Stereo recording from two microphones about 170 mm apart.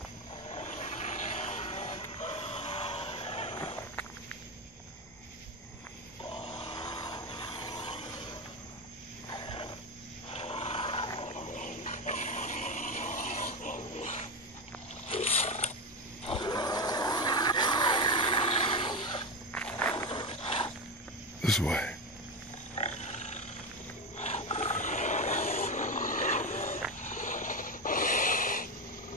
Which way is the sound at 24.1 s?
40° left (ahead or behind).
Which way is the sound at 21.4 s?
Centre (ahead or behind).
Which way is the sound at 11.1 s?
45° left (ahead or behind).